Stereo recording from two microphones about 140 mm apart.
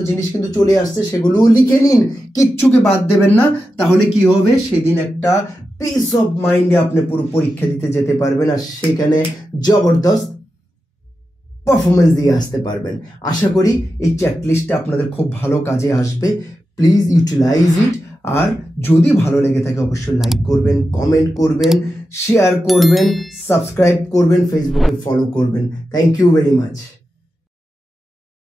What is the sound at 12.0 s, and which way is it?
Speech, 25° left (ahead or behind).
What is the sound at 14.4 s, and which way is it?
Speech, 15° left (ahead or behind).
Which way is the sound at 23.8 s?
20° left (ahead or behind).